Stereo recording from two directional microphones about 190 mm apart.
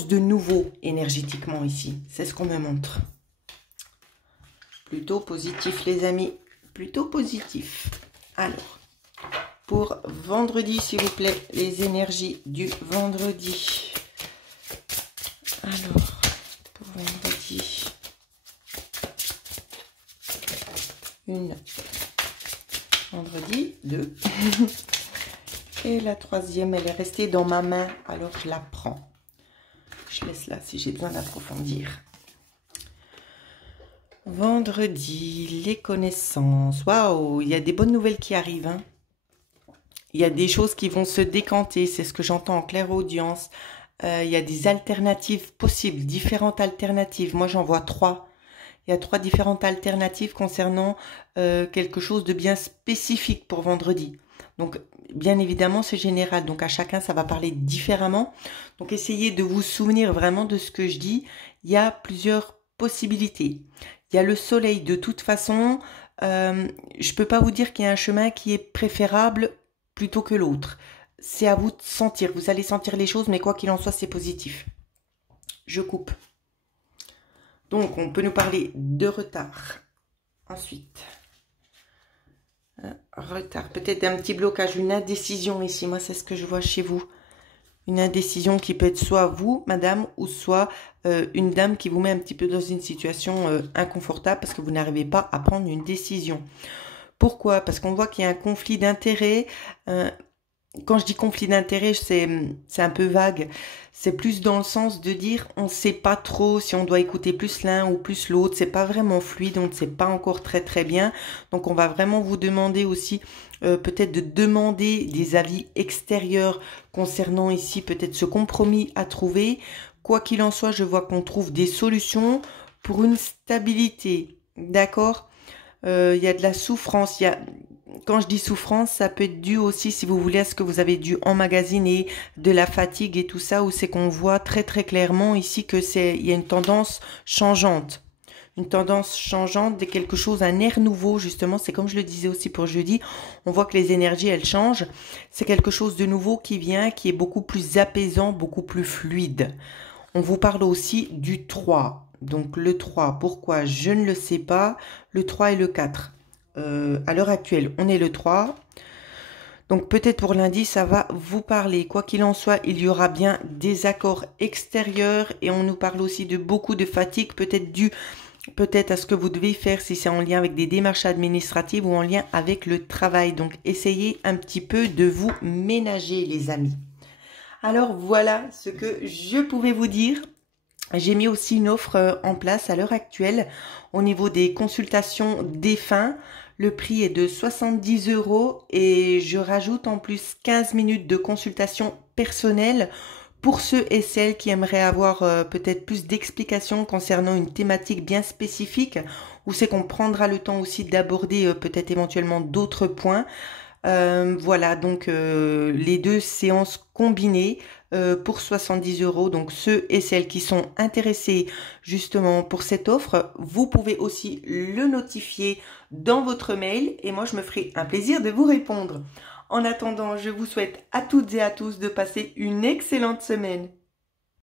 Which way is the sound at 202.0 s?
55° left (ahead or behind).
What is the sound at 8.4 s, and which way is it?
Music, 40° left (ahead or behind).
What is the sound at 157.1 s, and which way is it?
Speech, 45° left (ahead or behind).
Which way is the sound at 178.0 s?
20° left (ahead or behind).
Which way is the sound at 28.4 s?
40° left (ahead or behind).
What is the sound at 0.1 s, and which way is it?
Speech, 45° left (ahead or behind).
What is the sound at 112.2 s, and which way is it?
Speech, 55° left (ahead or behind).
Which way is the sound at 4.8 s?
30° left (ahead or behind).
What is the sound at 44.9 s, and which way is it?
Speech, 45° left (ahead or behind).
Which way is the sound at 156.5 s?
40° left (ahead or behind).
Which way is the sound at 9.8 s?
25° left (ahead or behind).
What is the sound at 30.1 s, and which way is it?
Speech, 35° left (ahead or behind).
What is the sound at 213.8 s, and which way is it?
Speech, 35° left (ahead or behind).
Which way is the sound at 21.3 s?
25° left (ahead or behind).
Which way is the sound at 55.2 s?
50° left (ahead or behind).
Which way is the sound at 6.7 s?
45° left (ahead or behind).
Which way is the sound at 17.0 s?
25° left (ahead or behind).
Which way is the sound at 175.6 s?
30° left (ahead or behind).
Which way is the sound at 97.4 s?
50° left (ahead or behind).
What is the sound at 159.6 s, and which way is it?
Speech, 55° left (ahead or behind).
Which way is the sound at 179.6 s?
40° left (ahead or behind).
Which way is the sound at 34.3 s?
45° left (ahead or behind).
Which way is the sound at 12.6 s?
30° left (ahead or behind).